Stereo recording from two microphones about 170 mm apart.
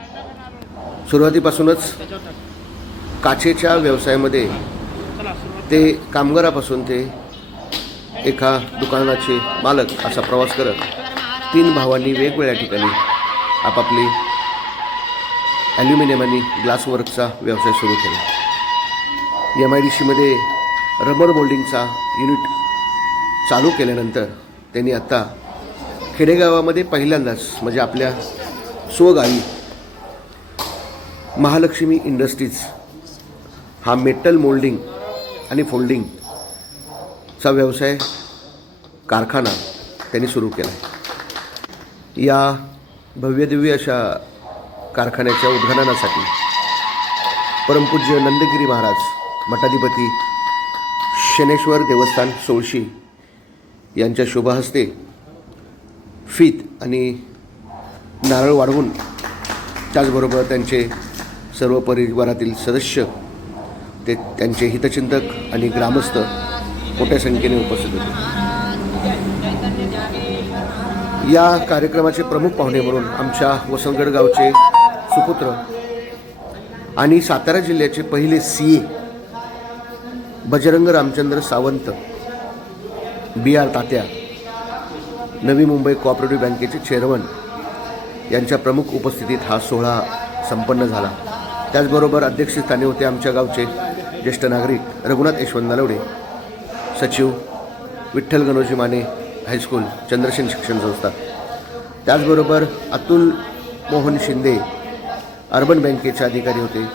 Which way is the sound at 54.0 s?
5° left (ahead or behind).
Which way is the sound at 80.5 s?
15° left (ahead or behind).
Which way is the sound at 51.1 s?
10° left (ahead or behind).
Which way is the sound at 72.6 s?
Centre (ahead or behind).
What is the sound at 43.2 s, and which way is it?
Speech, 10° left (ahead or behind).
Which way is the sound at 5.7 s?
5° left (ahead or behind).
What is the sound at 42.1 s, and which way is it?
A man's voice, 10° left (ahead or behind).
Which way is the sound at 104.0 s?
15° left (ahead or behind).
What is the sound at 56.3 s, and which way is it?
A man's voice, 5° left (ahead or behind).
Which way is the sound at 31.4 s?
10° left (ahead or behind).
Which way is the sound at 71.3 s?
10° left (ahead or behind).